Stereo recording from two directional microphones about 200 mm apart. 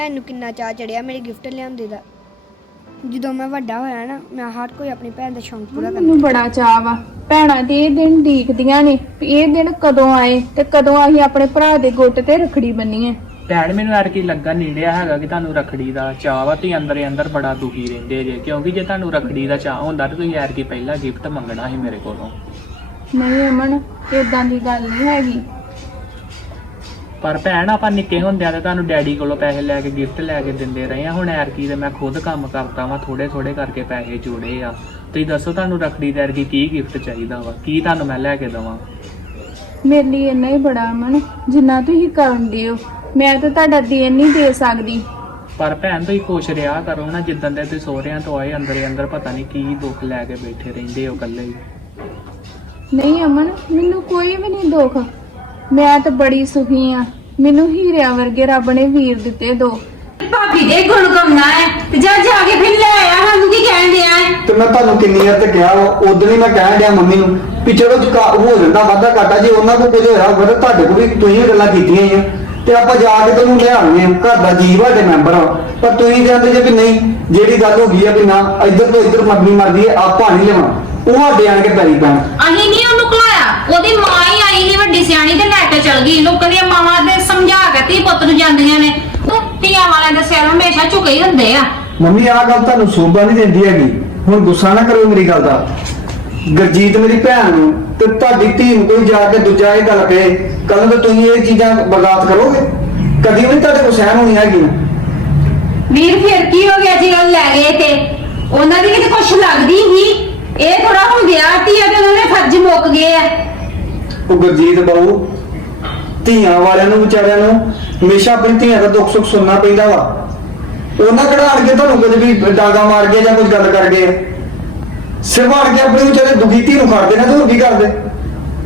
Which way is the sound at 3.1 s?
Centre (ahead or behind).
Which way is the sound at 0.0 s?
5° right (ahead or behind).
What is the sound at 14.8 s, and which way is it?
Speech, 5° right (ahead or behind).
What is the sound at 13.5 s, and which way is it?
Speech, 5° left (ahead or behind).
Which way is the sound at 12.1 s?
15° right (ahead or behind).